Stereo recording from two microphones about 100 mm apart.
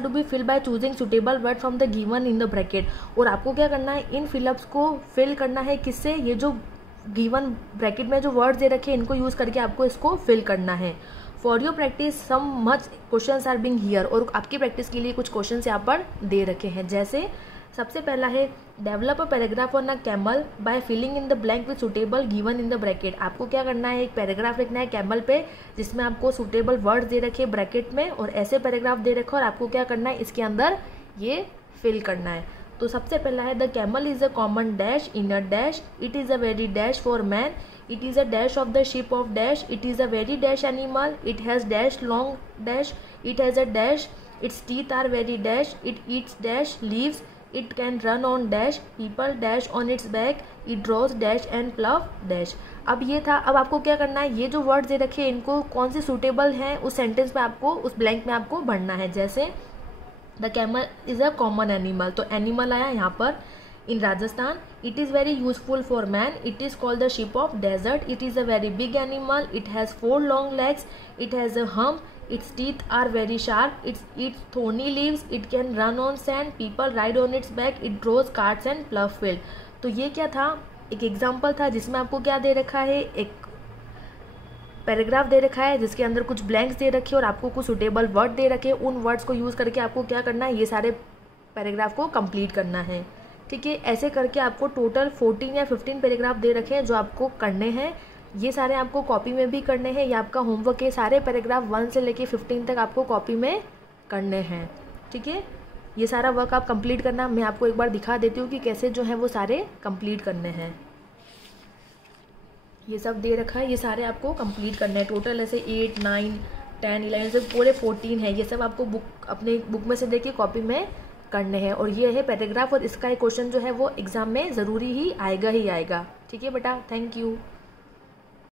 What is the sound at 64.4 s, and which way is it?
A woman's voice, 40° right (ahead or behind).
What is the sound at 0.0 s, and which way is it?
A woman's voice, 40° right (ahead or behind).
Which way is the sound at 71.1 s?
30° right (ahead or behind).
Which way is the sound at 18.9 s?
40° right (ahead or behind).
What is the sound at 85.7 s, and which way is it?
A woman's voice, 15° right (ahead or behind).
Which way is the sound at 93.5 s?
15° right (ahead or behind).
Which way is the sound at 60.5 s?
40° right (ahead or behind).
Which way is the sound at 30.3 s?
15° right (ahead or behind).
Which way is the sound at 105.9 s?
25° right (ahead or behind).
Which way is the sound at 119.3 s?
35° right (ahead or behind).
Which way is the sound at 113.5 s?
60° right (ahead or behind).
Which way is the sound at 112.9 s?
30° right (ahead or behind).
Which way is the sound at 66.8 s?
50° right (ahead or behind).